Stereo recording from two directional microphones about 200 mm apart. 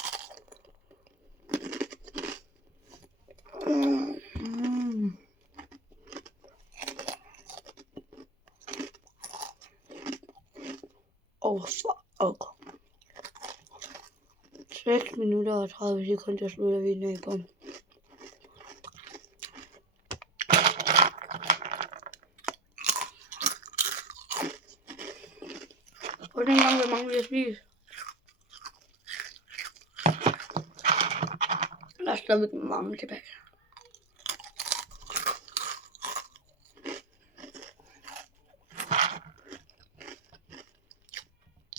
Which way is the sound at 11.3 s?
10° right (ahead or behind).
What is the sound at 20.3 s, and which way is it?
Computer keyboard, 35° right (ahead or behind).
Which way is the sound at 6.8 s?
10° right (ahead or behind).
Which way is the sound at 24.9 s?
10° right (ahead or behind).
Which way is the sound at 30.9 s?
30° right (ahead or behind).